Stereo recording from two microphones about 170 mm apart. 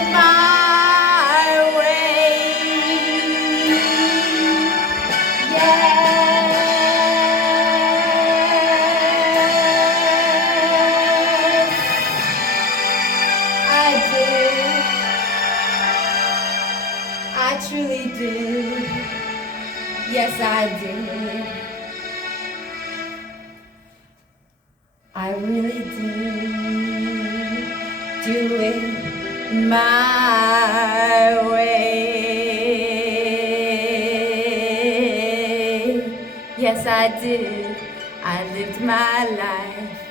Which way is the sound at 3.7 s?
60° right (ahead or behind).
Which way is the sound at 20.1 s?
20° right (ahead or behind).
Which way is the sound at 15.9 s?
65° right (ahead or behind).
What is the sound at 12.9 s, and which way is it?
Music, 55° right (ahead or behind).